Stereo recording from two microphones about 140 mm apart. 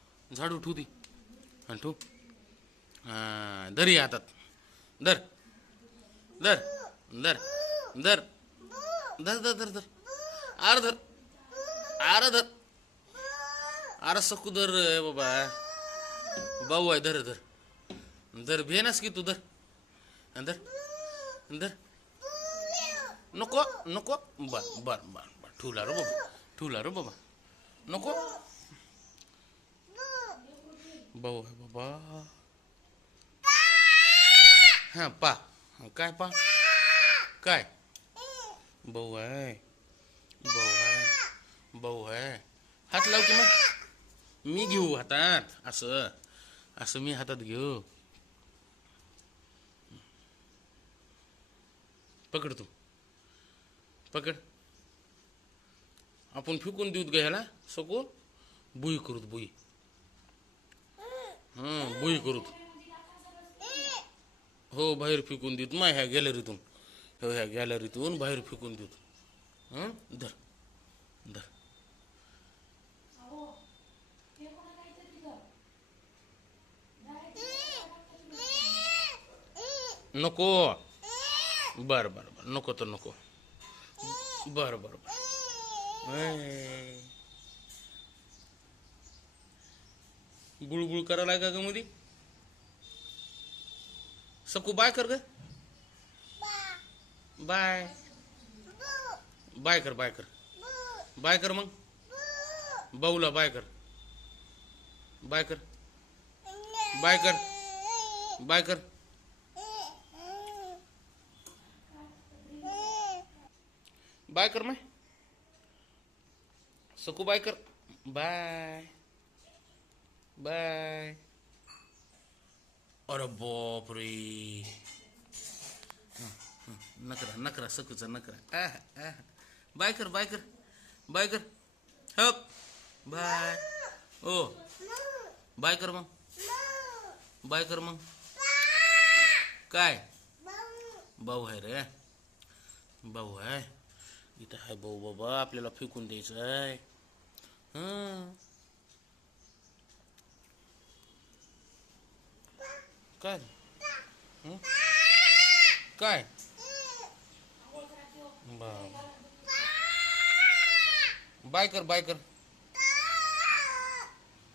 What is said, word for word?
झाडू ठू दी हा ठू हा दर या हातात दर दर दर दर दर दर दर दर आर धर आर धर आर सकू दर बाबा भाऊ आहे धर धर धर भेनस की तू धर धर धर नको नको बर बर बर बर ठुला रो बाबा ठुला रो बाबा नको भाऊ आहे बाबा हा पा काय पा काय भाऊ आहे भाऊ आहे भाऊ आहे हात लाव की मग मी घेऊ हातात असं असं मी हातात घेऊ पकड तू पकड आपण फेकून देऊत घ्यायला सको बुई करूत बुई हं बुई करूत हो बाहेर फेकून देऊत मा ह्या गॅलरीतून हो ह्या गॅलरीतून बाहेर फेकून देऊत हं धर धर नको बर बर बर नको तर नको बर बर बर गुळगुळ करायला का ग मध्ये सकू बाय कर ग बाय बाय कर बाय कर बाय कर मग बाऊला बाय कर बाय कर बाय कर बाय कर बाय कर मैं सकू बाय कर बाय बाय अरे बाप रे नकरा नकरा सकूचा नकरा आह आह बाय कर बाय कर बाय कर हप बाय ओ बाय कर मग बाय कर मग काय भाऊ आहे रे भाऊ आहे इथं आहे भाऊ बाबा आपल्याला फेकून द्यायचं आहे हं काय हं काय बाय कर बाय कर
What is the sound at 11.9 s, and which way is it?
Speech, centre (ahead or behind).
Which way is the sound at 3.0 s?
5° right (ahead or behind).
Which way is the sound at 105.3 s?
10° left (ahead or behind).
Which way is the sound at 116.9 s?
5° right (ahead or behind).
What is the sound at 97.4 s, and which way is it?
A man's voice, 5° left (ahead or behind).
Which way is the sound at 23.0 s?
5° right (ahead or behind).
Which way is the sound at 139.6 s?
5° left (ahead or behind).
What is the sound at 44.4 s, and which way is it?
Speech, 10° left (ahead or behind).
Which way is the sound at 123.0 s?
Centre (ahead or behind).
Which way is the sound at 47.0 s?
5° left (ahead or behind).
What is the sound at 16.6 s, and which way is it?
Speech, centre (ahead or behind).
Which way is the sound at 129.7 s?
5° left (ahead or behind).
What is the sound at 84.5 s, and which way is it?
Speech, 10° left (ahead or behind).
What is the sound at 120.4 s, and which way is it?
Speech, 5° right (ahead or behind).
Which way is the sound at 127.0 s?
10° left (ahead or behind).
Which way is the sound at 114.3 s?
5° right (ahead or behind).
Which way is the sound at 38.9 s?
Centre (ahead or behind).